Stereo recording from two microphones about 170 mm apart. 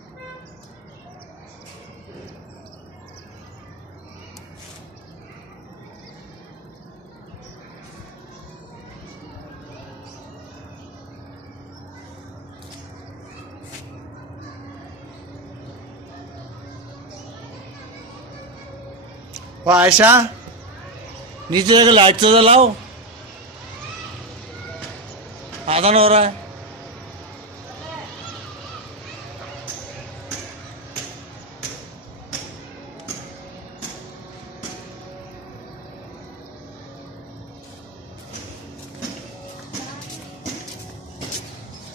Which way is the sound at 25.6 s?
35° right (ahead or behind).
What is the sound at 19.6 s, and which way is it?
A man's voice, 5° right (ahead or behind).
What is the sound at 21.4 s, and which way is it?
A man's voice, 25° right (ahead or behind).